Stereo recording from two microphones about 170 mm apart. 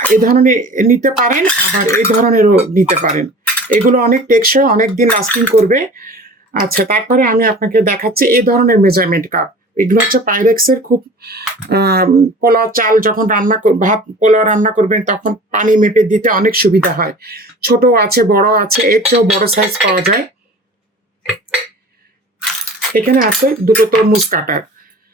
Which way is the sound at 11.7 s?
65° right (ahead or behind).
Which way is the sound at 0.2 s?
60° right (ahead or behind).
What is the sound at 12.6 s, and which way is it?
Speech, 55° right (ahead or behind).